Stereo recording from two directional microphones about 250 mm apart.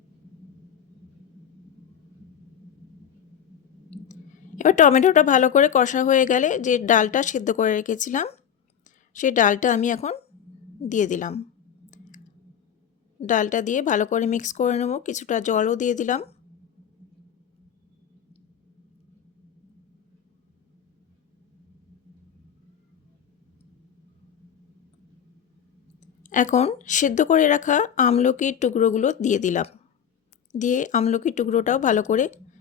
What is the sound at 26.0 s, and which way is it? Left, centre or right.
Speech, left.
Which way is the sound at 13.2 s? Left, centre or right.
Left.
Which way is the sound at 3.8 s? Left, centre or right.
Left.